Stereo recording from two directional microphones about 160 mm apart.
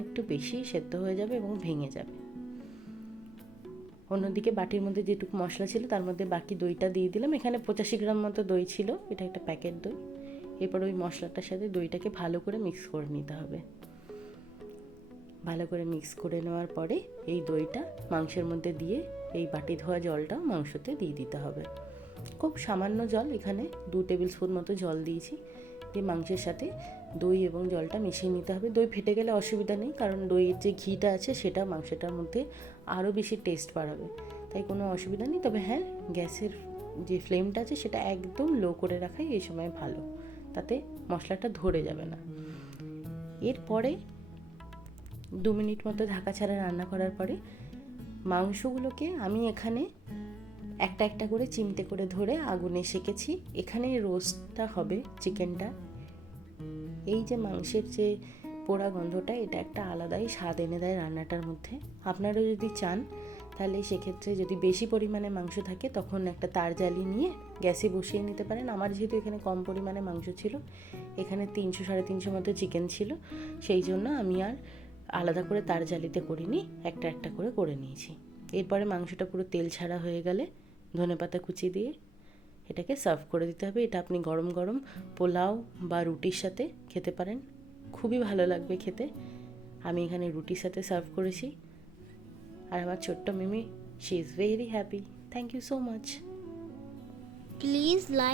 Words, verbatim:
একটু বেশি সেদ্ধ হয়ে যাবে এবং ভেঙে যাবে। অন্যদিকে বাটির মধ্যে যেটুকু মশলা ছিল তার মধ্যে বাকি দইটা দিয়ে দিলাম। এখানে পঁচাশি গ্রাম মতো দই ছিল, এটা একটা প্যাকেট দই। এরপর ওই মশলাটার সাথে দইটাকে ভালো করে মিক্স করে নিতে হবে। ভালো করে মিক্স করে নেওয়ার পরে এই দইটা মাংসের মধ্যে দিয়ে এই বাটি ধোয়া জলটা মাংসতে দিয়ে দিতে হবে। খুব সামান্য জল, এখানে দু টেবিল স্পুন মতো জল দিয়েছি। এই মাংসের সাথে দই এবং জলটা মিশিয়ে নিতে হবে। দই ফেটে গেলে অসুবিধা নেই, কারণ দইয়ের যে ঘিটা আছে সেটা মাংসটার মধ্যে আরও বেশি টেস্ট বাড়াবে, তাই কোনো অসুবিধা নেই। তবে হ্যাঁ, গ্যাসের যে ফ্লেমটা আছে সেটা একদম লো করে রাখাই এই সময় ভালো, তাতে মশলাটা ধরে যাবে না। এরপরে দু মিনিট মতো ঢাকা ছাড়া রান্না করার পরে মাংসগুলোকে আমি এখানে একটা একটা করে চিমটে করে ধরে আগুনে সেকেছি। এখানে রোস্টটা হবে চিকেনটা। এই যে মাংসের যে পোড়া গন্ধটা, এটা একটা আলাদাই স্বাদ এনে দেয় রান্নাটার মধ্যে। আপনারা যদি চান তাহলে সেক্ষেত্রে যদি বেশি পরিমাণে মাংস থাকে তখন একটা তার জালি নিয়ে গ্যাসে বসিয়ে নিতে পারেন। আমার যেহেতু এখানে কম পরিমাণে মাংস ছিল, এখানে তিনশো সাড়ে তিনশো মতো চিকেন ছিল, সেই জন্য আমি আর আলাদা করে তার জালিতে করিনি, একটা একটা করে করে নিয়েছি। এরপরে মাংসটা পুরো তেল ছাড়া হয়ে গেলে ধনেপাতা কুচি দিয়ে এটাকে সার্ভ করে দিতে হবে। এটা আপনি গরম গরম পোলাও বা রুটির সাথে খেতে পারেন, খুবই ভালো লাগবে খেতে। আমি এখানে রুটির সাথে সার্ভ করেছি। আর আমার ছোট্ট মিমি, she is very happy. Thank you so much. Please like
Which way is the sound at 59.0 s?
15° right (ahead or behind).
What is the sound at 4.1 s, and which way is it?
Speech, 5° right (ahead or behind).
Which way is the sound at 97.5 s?
40° right (ahead or behind).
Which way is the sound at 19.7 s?
10° right (ahead or behind).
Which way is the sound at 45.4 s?
5° right (ahead or behind).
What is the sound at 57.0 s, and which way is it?
A woman's voice, 20° right (ahead or behind).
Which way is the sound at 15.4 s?
15° right (ahead or behind).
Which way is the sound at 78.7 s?
Centre (ahead or behind).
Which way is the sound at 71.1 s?
15° right (ahead or behind).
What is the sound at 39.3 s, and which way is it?
A woman's voice, 15° right (ahead or behind).